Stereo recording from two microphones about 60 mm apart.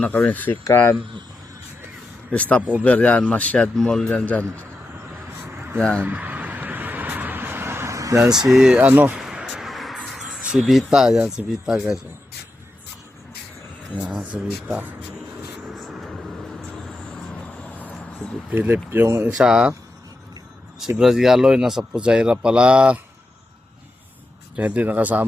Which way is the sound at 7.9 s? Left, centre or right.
Right.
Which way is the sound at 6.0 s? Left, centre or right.
Right.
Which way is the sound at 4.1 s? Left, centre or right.
Left.